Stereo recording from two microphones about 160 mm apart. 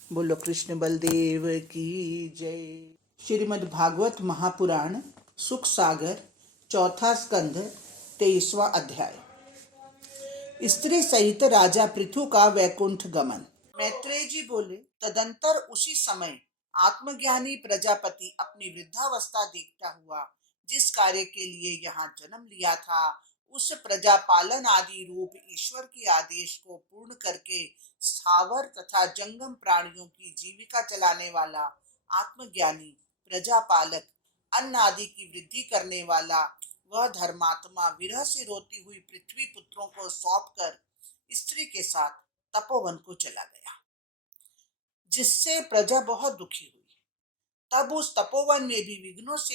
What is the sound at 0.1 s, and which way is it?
Speech, 20° right (ahead or behind).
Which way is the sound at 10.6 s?
35° right (ahead or behind).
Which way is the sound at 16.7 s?
35° right (ahead or behind).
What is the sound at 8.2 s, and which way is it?
Speech, 35° right (ahead or behind).